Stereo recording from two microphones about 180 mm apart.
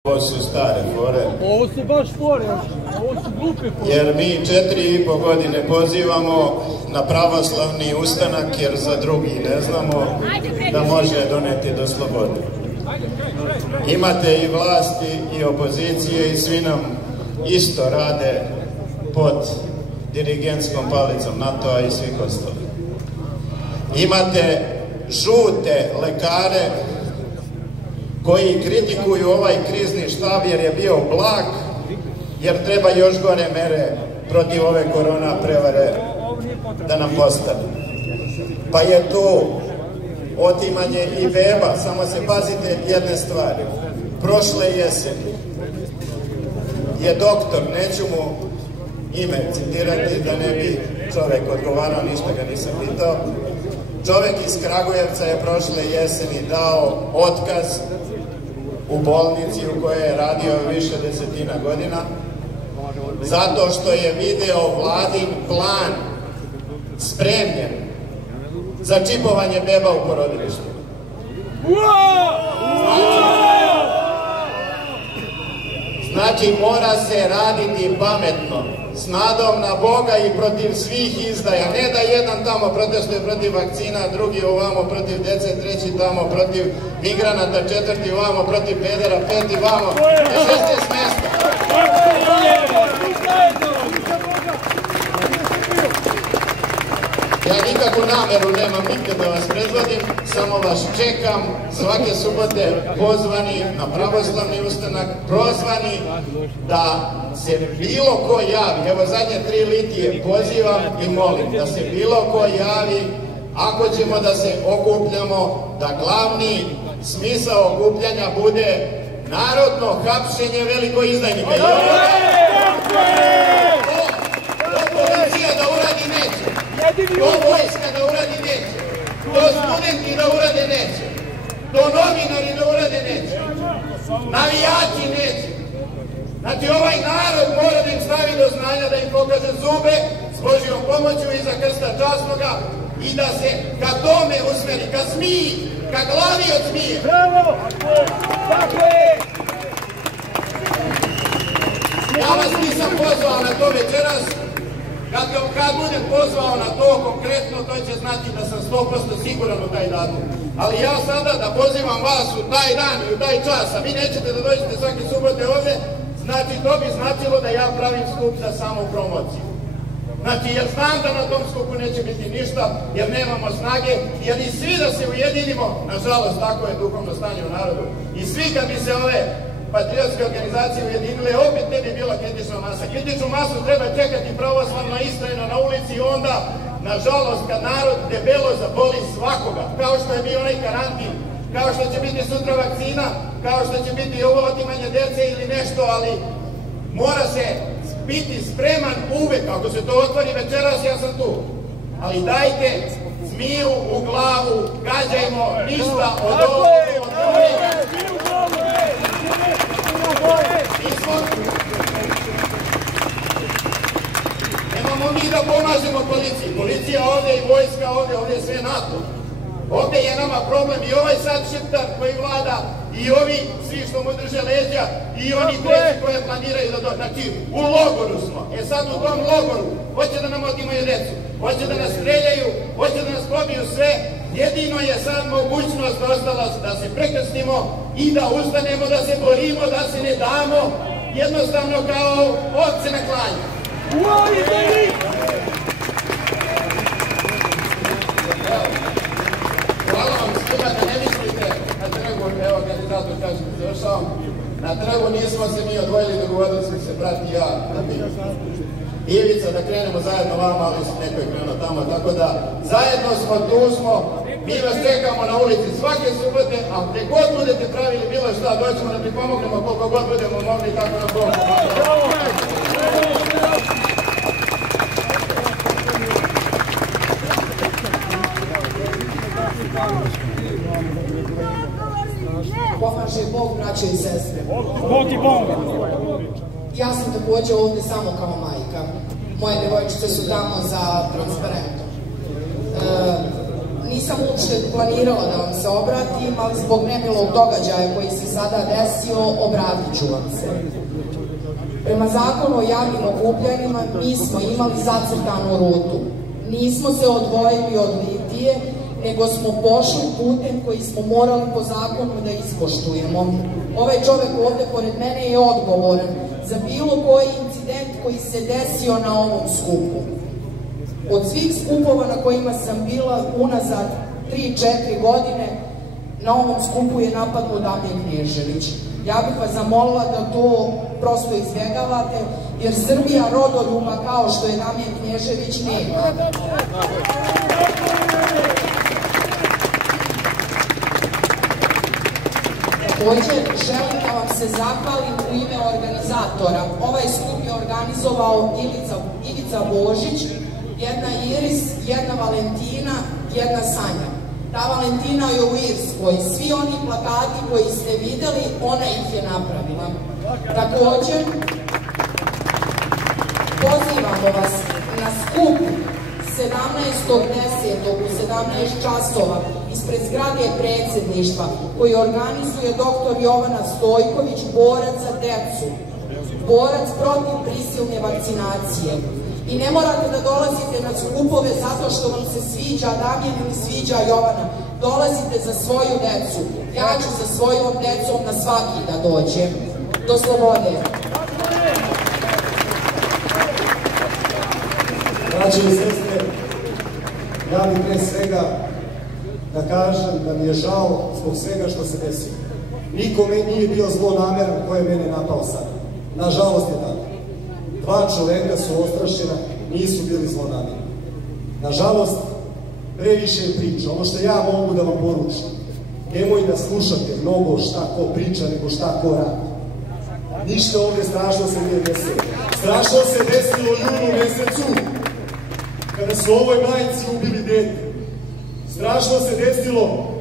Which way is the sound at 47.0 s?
20° left (ahead or behind).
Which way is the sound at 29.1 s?
Centre (ahead or behind).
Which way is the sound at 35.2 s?
15° left (ahead or behind).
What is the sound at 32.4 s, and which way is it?
A man's voice, 5° left (ahead or behind).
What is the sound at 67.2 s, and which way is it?
A man's voice, 5° right (ahead or behind).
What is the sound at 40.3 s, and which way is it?
A man's voice, 15° left (ahead or behind).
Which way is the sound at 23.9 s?
5° left (ahead or behind).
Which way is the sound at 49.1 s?
15° left (ahead or behind).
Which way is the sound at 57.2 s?
Centre (ahead or behind).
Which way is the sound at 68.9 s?
5° right (ahead or behind).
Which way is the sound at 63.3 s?
Centre (ahead or behind).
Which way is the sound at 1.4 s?
65° left (ahead or behind).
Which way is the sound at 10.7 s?
10° left (ahead or behind).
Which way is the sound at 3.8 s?
Centre (ahead or behind).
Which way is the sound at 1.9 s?
45° left (ahead or behind).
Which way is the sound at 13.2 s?
30° left (ahead or behind).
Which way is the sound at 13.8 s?
10° left (ahead or behind).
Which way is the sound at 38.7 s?
15° left (ahead or behind).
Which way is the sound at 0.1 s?
10° right (ahead or behind).